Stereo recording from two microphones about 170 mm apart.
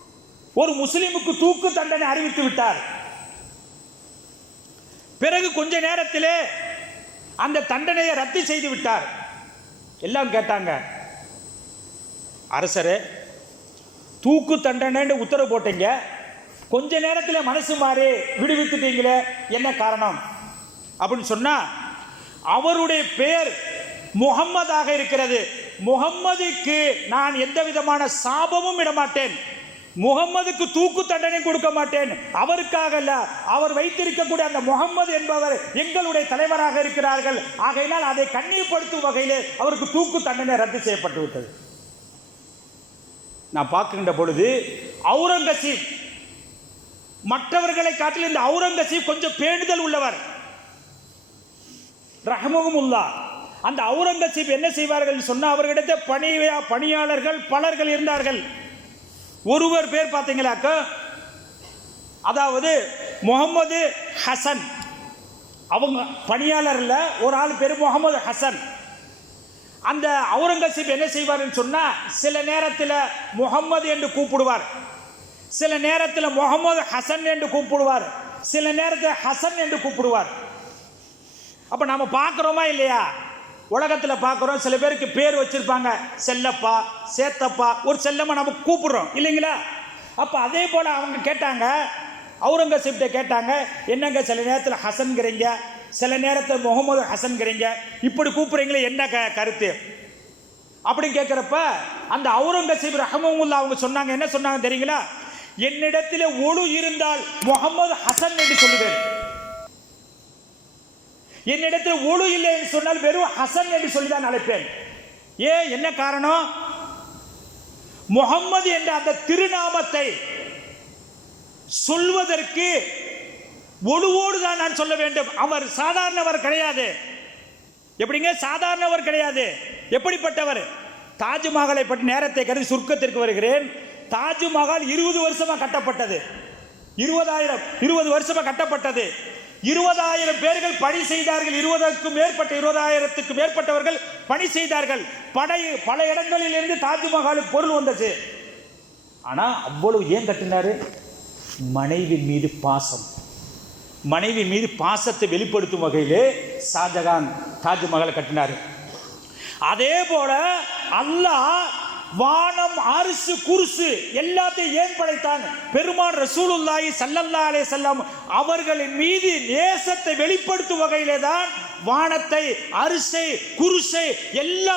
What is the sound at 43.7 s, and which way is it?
A man's voice, 5° right (ahead or behind).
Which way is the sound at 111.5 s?
10° right (ahead or behind).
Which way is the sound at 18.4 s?
25° right (ahead or behind).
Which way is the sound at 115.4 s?
5° right (ahead or behind).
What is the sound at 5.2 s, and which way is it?
A man's voice, centre (ahead or behind).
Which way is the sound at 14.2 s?
5° right (ahead or behind).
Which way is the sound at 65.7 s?
15° right (ahead or behind).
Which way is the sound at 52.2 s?
15° right (ahead or behind).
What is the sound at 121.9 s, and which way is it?
A man's voice, 5° right (ahead or behind).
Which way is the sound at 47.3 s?
5° right (ahead or behind).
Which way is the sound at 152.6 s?
25° right (ahead or behind).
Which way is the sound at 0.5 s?
15° right (ahead or behind).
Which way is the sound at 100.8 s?
5° right (ahead or behind).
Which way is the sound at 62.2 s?
5° right (ahead or behind).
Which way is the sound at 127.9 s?
Centre (ahead or behind).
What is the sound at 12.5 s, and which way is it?
A man's voice, centre (ahead or behind).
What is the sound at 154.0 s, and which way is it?
A man's voice, 5° right (ahead or behind).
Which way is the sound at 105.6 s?
10° right (ahead or behind).